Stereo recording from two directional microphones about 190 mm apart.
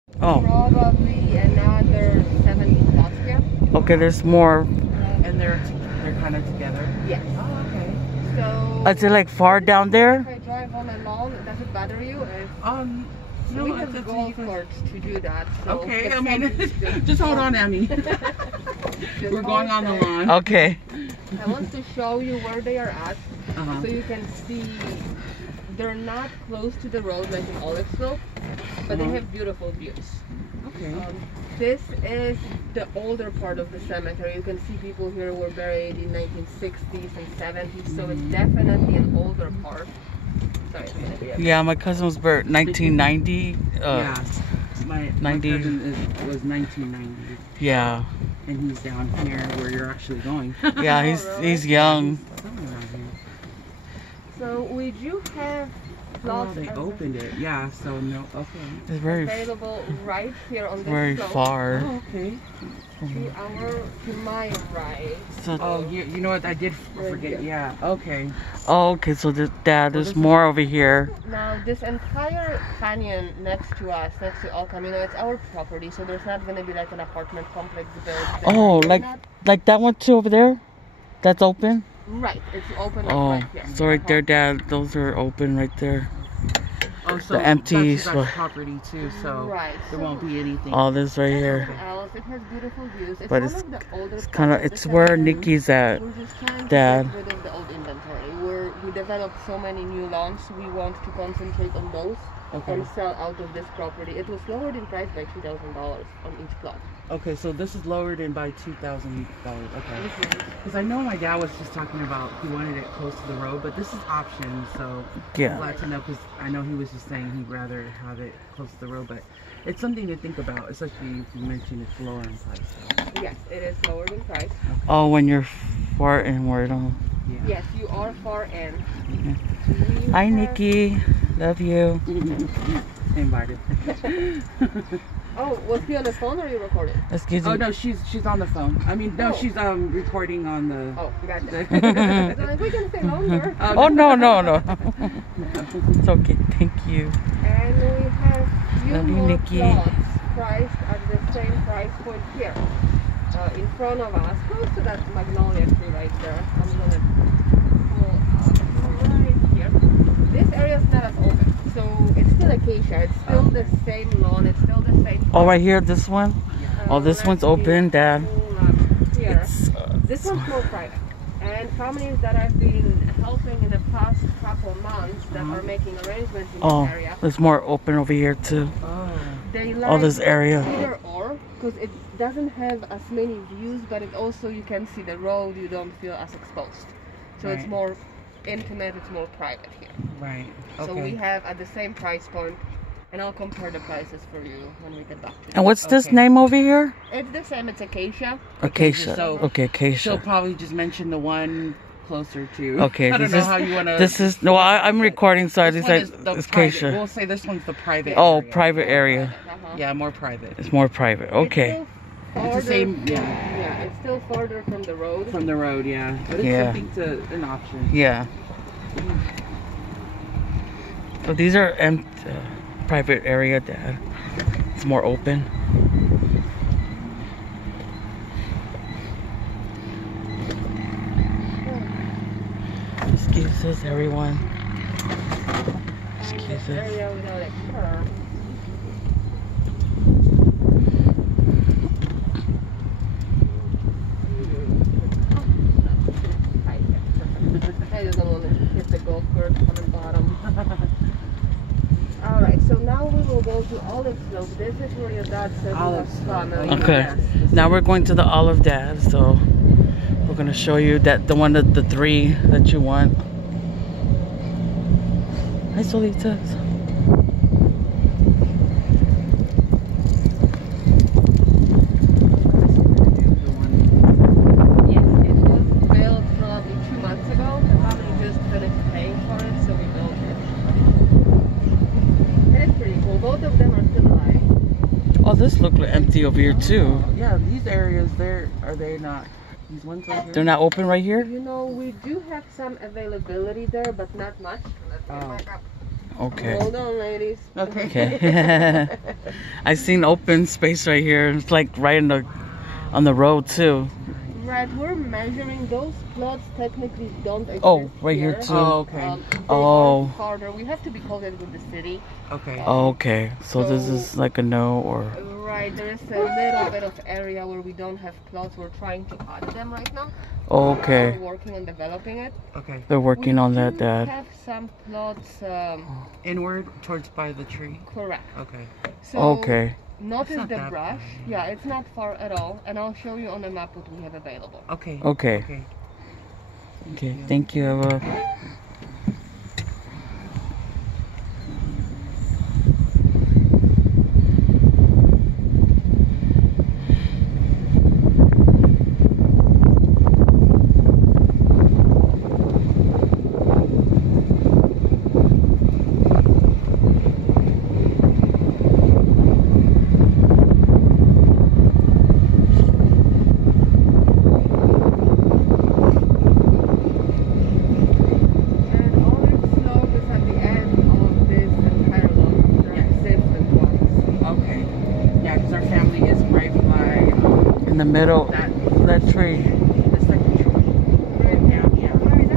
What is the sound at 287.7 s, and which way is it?
Speech, 15° right (ahead or behind).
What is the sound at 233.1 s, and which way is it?
Vehicle, 10° left (ahead or behind).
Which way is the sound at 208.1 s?
15° right (ahead or behind).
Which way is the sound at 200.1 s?
55° right (ahead or behind).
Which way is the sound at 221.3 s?
Centre (ahead or behind).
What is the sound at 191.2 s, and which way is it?
Speech, 35° right (ahead or behind).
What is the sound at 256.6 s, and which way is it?
Speech, 25° left (ahead or behind).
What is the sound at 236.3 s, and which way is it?
Music, 10° left (ahead or behind).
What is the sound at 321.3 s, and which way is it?
Speech, 30° right (ahead or behind).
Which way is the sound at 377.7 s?
20° right (ahead or behind).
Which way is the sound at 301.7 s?
5° right (ahead or behind).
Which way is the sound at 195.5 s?
20° right (ahead or behind).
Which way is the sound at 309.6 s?
10° right (ahead or behind).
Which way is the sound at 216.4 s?
10° right (ahead or behind).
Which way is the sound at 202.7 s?
10° right (ahead or behind).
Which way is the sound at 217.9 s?
10° right (ahead or behind).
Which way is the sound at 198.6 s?
20° right (ahead or behind).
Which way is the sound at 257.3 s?
5° left (ahead or behind).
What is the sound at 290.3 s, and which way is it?
Speech, 5° right (ahead or behind).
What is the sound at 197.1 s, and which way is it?
Speech, 40° right (ahead or behind).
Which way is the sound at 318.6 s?
25° right (ahead or behind).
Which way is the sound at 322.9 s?
15° right (ahead or behind).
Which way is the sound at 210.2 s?
25° right (ahead or behind).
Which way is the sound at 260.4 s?
5° left (ahead or behind).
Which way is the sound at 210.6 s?
5° right (ahead or behind).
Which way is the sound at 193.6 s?
20° right (ahead or behind).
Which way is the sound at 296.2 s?
5° right (ahead or behind).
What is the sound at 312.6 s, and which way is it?
A woman's voice, centre (ahead or behind).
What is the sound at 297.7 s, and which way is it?
Speech, 10° right (ahead or behind).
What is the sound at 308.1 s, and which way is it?
Speech, 10° right (ahead or behind).